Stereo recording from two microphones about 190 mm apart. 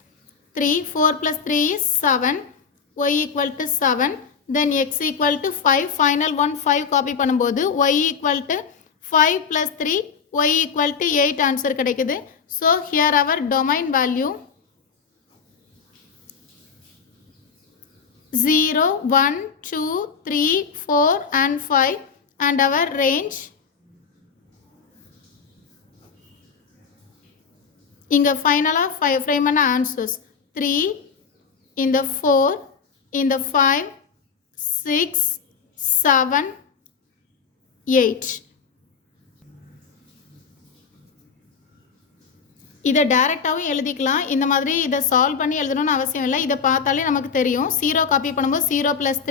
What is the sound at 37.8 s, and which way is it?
A woman's voice, 45° left (ahead or behind).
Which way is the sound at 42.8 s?
40° left (ahead or behind).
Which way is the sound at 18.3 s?
45° left (ahead or behind).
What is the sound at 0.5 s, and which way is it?
A woman's voice, 45° left (ahead or behind).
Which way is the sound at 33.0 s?
45° left (ahead or behind).